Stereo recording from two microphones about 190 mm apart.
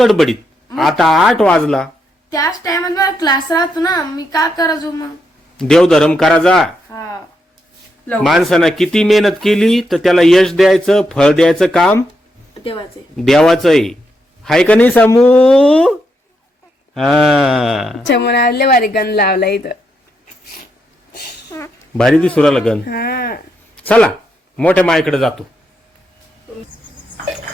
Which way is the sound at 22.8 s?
55° left (ahead or behind).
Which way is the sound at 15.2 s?
5° left (ahead or behind).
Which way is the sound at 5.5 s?
5° left (ahead or behind).